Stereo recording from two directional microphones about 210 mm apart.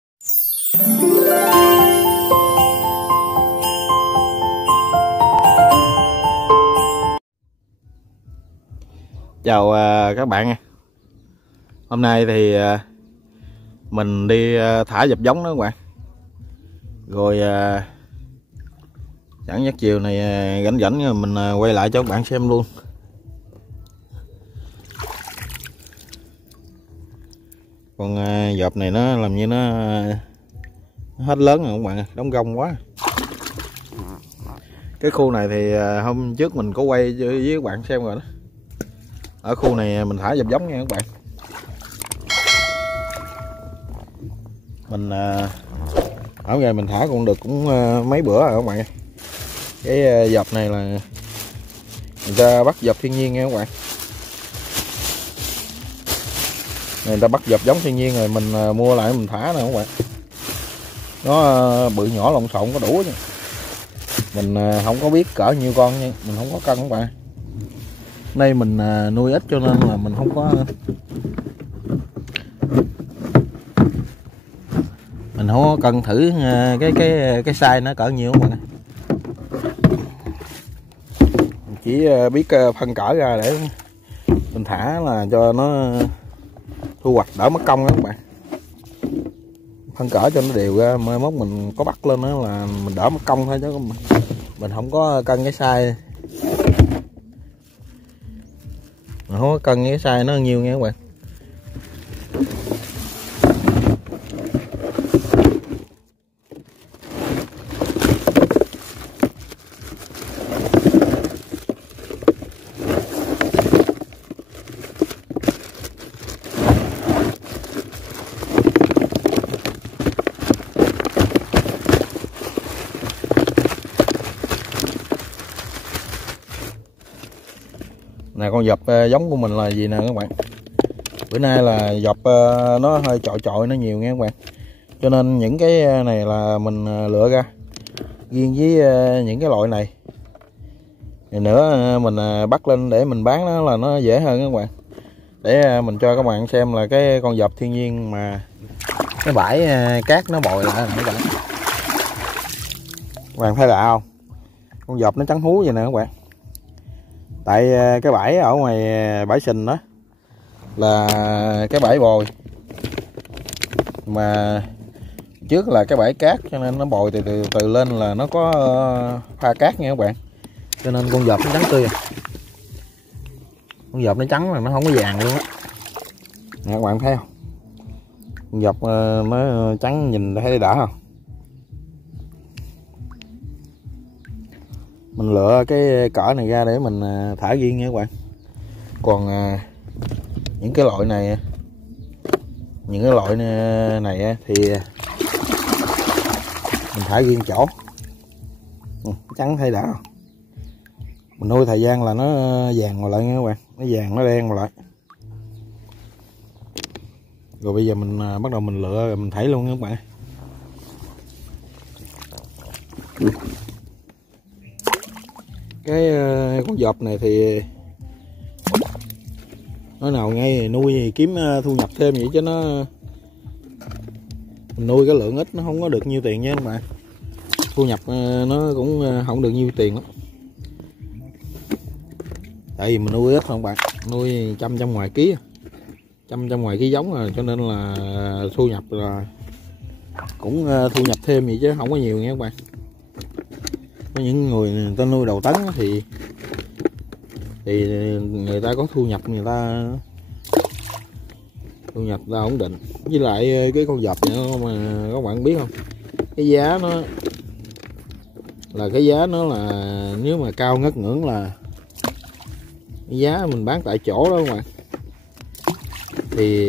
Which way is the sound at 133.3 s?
5° left (ahead or behind).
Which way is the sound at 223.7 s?
50° left (ahead or behind).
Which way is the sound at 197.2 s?
10° right (ahead or behind).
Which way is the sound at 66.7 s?
5° left (ahead or behind).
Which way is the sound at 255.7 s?
50° left (ahead or behind).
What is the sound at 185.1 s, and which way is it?
Speech, 10° left (ahead or behind).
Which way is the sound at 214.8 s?
10° right (ahead or behind).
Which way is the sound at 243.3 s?
50° left (ahead or behind).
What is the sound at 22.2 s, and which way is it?
Speech, 15° left (ahead or behind).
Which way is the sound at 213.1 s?
5° right (ahead or behind).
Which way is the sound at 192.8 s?
Centre (ahead or behind).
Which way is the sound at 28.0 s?
Centre (ahead or behind).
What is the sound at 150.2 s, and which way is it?
Speech, 5° right (ahead or behind).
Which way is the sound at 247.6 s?
25° left (ahead or behind).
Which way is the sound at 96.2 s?
35° left (ahead or behind).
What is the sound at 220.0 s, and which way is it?
Speech, 20° left (ahead or behind).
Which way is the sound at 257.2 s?
55° left (ahead or behind).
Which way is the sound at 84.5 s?
10° left (ahead or behind).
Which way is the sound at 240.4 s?
20° left (ahead or behind).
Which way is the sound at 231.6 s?
50° left (ahead or behind).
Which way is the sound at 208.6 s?
5° left (ahead or behind).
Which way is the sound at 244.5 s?
15° left (ahead or behind).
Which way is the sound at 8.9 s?
5° right (ahead or behind).